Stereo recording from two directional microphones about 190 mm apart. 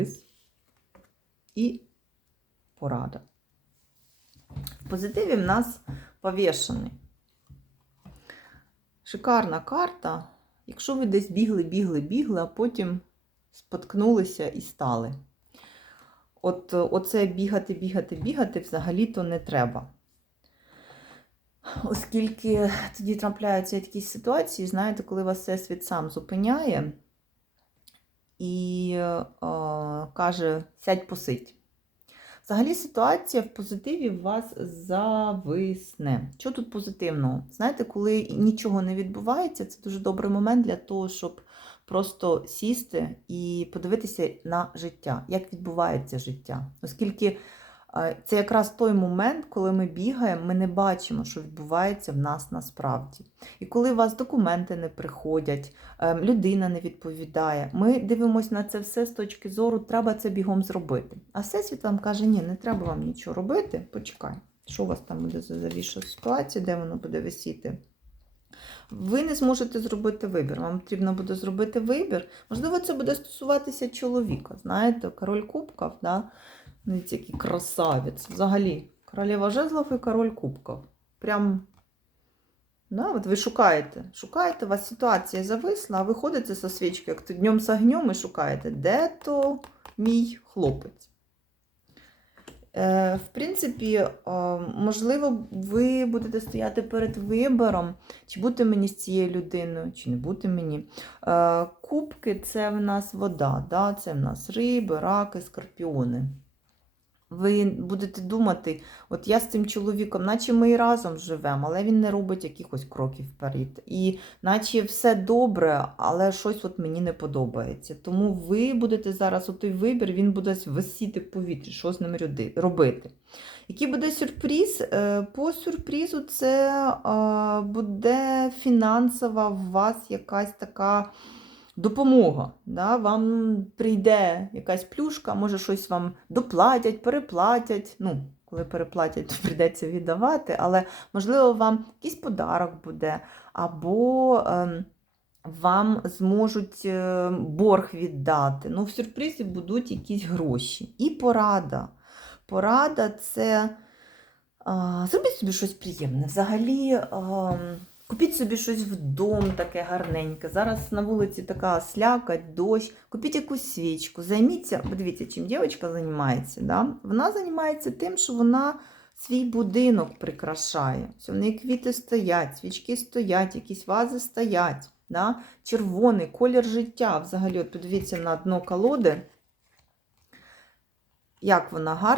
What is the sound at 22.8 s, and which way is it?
Speech, 15° right (ahead or behind).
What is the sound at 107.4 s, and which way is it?
Speech, 20° right (ahead or behind).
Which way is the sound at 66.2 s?
25° right (ahead or behind).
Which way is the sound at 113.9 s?
20° right (ahead or behind).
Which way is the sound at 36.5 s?
10° right (ahead or behind).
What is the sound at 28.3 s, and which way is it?
Speech, 25° right (ahead or behind).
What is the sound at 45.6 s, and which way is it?
Speech, 15° right (ahead or behind).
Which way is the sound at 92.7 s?
25° right (ahead or behind).